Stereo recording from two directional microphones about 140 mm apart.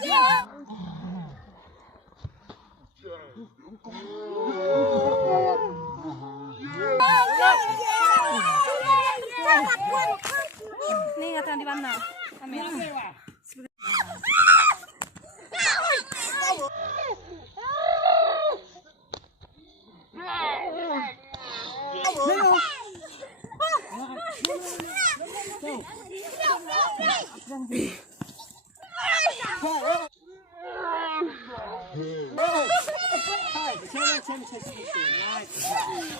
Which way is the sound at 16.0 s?
15° right (ahead or behind).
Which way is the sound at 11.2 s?
20° left (ahead or behind).